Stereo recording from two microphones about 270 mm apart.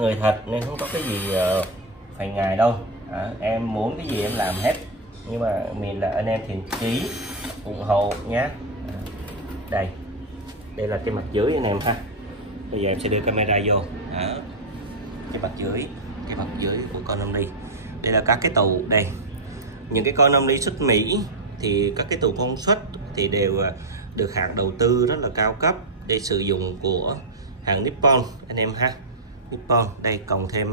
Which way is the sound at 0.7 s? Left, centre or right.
Centre.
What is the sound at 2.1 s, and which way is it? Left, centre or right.
Speech, centre.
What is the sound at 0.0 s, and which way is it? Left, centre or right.
Speech, centre.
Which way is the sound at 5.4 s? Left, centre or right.
Centre.